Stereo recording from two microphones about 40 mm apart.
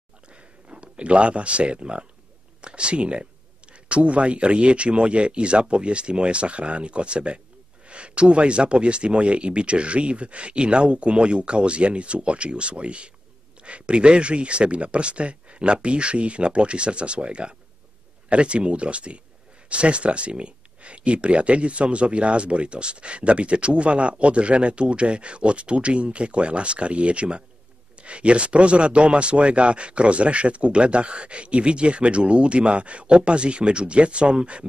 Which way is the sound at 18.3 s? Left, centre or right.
Right.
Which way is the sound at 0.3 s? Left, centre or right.
Right.